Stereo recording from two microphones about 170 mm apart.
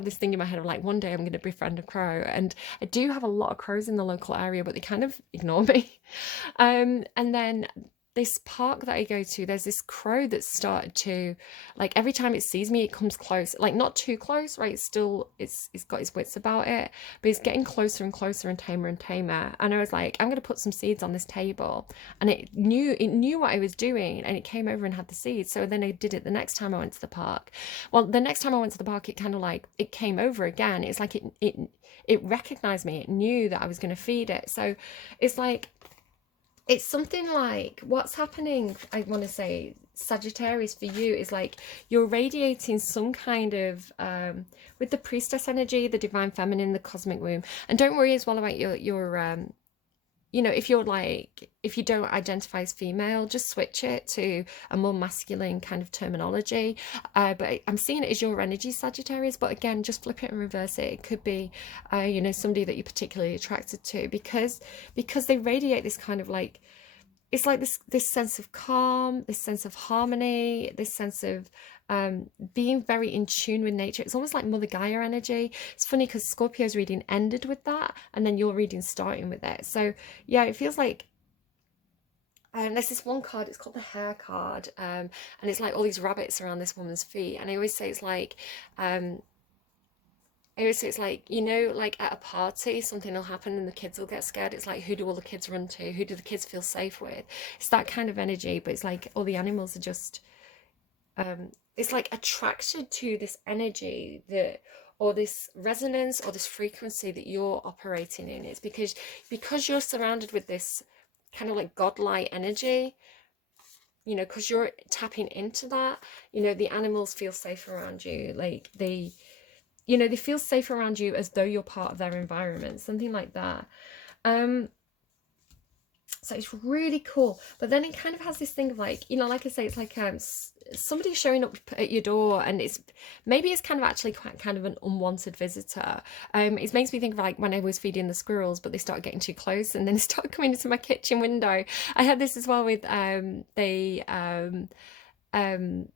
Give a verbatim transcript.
this thing in my head of like, one day I'm going to befriend a crow, and I do have a lot of crows in the local area, but they kind of ignore me. Um, and then this park that I go to, there's this crow that started to, like, every time it sees me, it comes close, like not too close, right? It's still, it's it's got its wits about it, but it's getting closer and closer and tamer and tamer. And I was like, I'm going to put some seeds on this table. And it knew, it knew what I was doing, and it came over and had the seeds. So then I did it the next time I went to the park. Well, the next time I went to the park, it kind of like, it came over again. It's like it, it, it recognized me. It knew that I was going to feed it. So it's like, it's something like what's happening, I want to say, Sagittarius, for you is like you're radiating some kind of um with the priestess energy, the divine feminine, the cosmic womb. And don't worry as well about your your um you know, if you're like, if you don't identify as female, just switch it to a more masculine kind of terminology. Uh, but I'm seeing it as your energy, Sagittarius. But again, just flip it and reverse it. It could be, uh, you know, somebody that you're particularly attracted to, because because they radiate this kind of like, it's like this this sense of calm, this sense of harmony, this sense of um, being very in tune with nature. It's almost like Mother Gaia energy. It's funny because Scorpio's reading ended with that, and then your reading starting with it. So yeah, it feels like, and there's this one card, it's called the Hare card, um, and it's like all these rabbits around this woman's feet. And I always say it's like, um, I always say it's like, you know, like at a party, something will happen and the kids will get scared. It's like, who do all the kids run to? Who do the kids feel safe with? It's that kind of energy, but it's like all the animals are just, um, it's like attracted to this energy that, or this resonance or this frequency that you're operating in. It's because, because you're surrounded with this kind of like godlike energy, you know, because you're tapping into that, you know, the animals feel safe around you. Like they, you know, they feel safe around you as though you're part of their environment, something like that. Um, so it's really cool. But then it kind of has this thing of like, you know, like I say, it's like um, somebody showing up at your door, and it's maybe it's kind of actually quite kind of an unwanted visitor. Um, it makes me think of like when I was feeding the squirrels, but they started getting too close, and then they started coming into my kitchen window. I had this as well with um, they... Um, um,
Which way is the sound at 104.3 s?
50° left (ahead or behind).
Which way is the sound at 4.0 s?
40° left (ahead or behind).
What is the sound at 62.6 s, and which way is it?
Speech, 55° left (ahead or behind).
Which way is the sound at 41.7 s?
45° left (ahead or behind).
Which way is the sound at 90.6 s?
60° left (ahead or behind).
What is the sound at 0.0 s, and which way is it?
Speech, 55° left (ahead or behind).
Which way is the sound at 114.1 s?
55° left (ahead or behind).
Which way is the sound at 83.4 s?
25° left (ahead or behind).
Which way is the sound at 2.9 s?
20° left (ahead or behind).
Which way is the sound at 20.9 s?
50° left (ahead or behind).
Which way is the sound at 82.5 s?
50° left (ahead or behind).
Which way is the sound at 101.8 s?
45° left (ahead or behind).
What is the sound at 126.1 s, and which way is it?
Speech, 55° left (ahead or behind).